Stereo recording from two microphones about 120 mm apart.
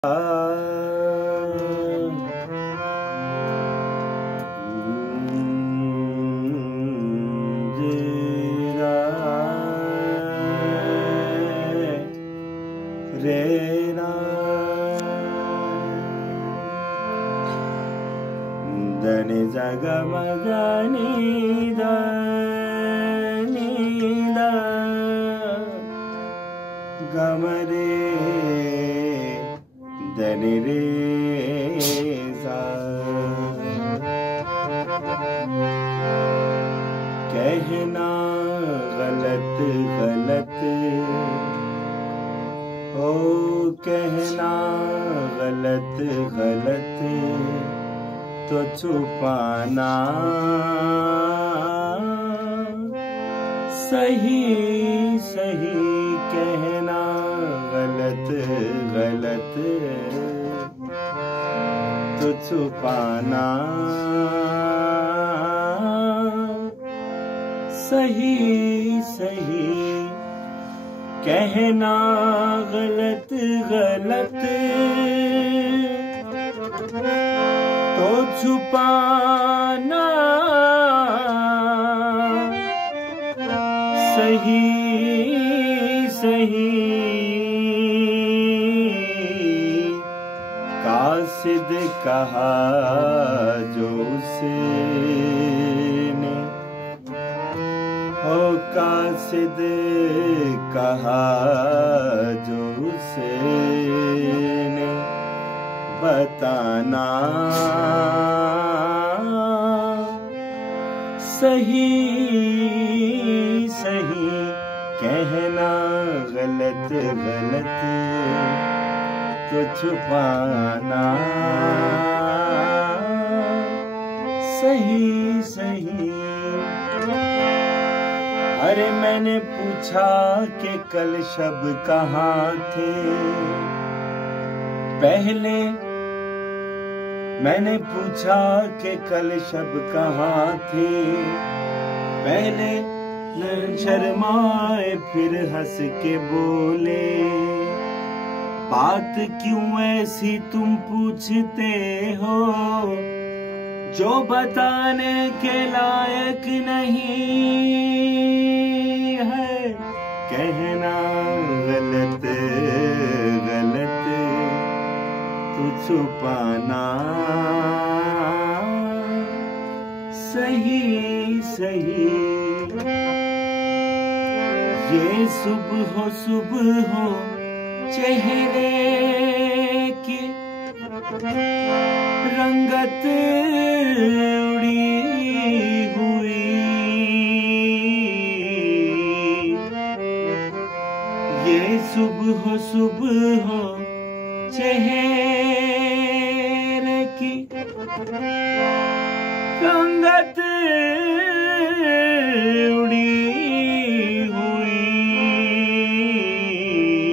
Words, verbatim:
దని జగ మగ నీద నీద గమరే దని రే సా कहना गलत गलत ओ कहना गलत गलत तो छुपाना सही सही कहना गलत गलत तो छुपाना सही सही कहना गलत गलत तो छुपाना सही सही कासिद कहा जो उसने हो कासिद कहा जो उसने बताना सही सही कहना गलत गलत तो छुपाना सही सही। अरे मैंने पूछा कि कल शब कहाँ थे, पहले मैंने पूछा कि कल शब कहाँ थे, पहले शर्माए फिर हंस के बोले बात क्यों ऐसी तुम पूछते हो जो बताने के लायक नहीं है। कहना गलत गलत तू छुपाना सही सही। ये सुबह सुबह चेहरे की रंगत उड़ी हुई, ये सुबह सुबह चेहरे की रंगत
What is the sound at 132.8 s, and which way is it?
Music, 25° right (ahead or behind).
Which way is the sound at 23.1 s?
10° left (ahead or behind).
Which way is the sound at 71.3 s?
15° left (ahead or behind).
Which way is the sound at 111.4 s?
15° left (ahead or behind).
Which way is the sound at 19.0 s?
15° left (ahead or behind).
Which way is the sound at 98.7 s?
15° left (ahead or behind).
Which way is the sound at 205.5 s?
10° left (ahead or behind).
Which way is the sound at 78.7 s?
10° left (ahead or behind).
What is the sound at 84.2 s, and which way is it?
Music, 10° left (ahead or behind).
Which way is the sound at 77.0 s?
20° right (ahead or behind).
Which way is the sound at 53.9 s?
10° left (ahead or behind).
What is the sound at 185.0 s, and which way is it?
Music, 25° right (ahead or behind).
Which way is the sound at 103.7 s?
10° left (ahead or behind).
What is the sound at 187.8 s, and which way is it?
Music, 5° left (ahead or behind).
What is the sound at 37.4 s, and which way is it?
Music, 15° left (ahead or behind).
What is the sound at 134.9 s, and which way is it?
Music, 50° left (ahead or behind).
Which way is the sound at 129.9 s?
15° left (ahead or behind).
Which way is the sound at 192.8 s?
Centre (ahead or behind).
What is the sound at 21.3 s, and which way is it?
Mantra, 15° left (ahead or behind).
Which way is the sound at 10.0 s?
25° left (ahead or behind).